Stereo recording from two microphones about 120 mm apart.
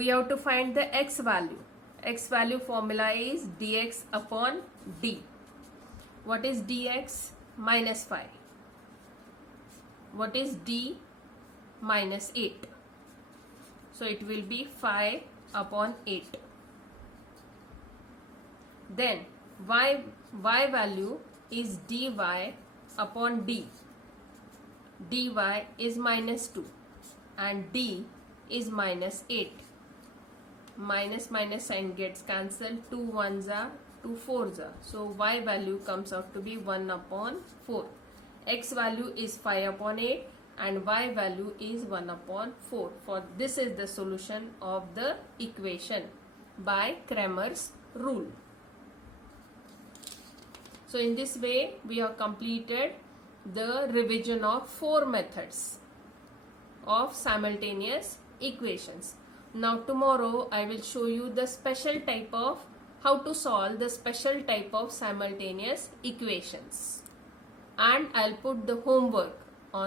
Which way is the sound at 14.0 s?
35° right (ahead or behind).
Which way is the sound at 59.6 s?
40° right (ahead or behind).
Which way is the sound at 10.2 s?
35° right (ahead or behind).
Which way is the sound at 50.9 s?
40° right (ahead or behind).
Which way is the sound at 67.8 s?
40° right (ahead or behind).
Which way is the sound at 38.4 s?
30° right (ahead or behind).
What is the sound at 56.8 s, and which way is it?
A woman's voice, 35° right (ahead or behind).